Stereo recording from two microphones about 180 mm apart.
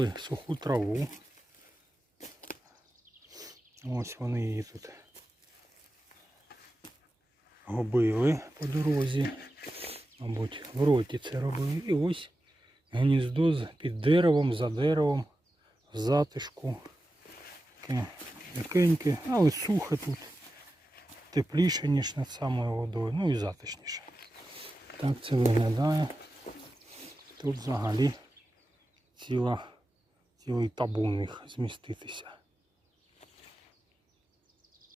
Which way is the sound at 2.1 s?
45° left (ahead or behind).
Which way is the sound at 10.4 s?
25° right (ahead or behind).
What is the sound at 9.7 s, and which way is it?
Wild animals, 35° right (ahead or behind).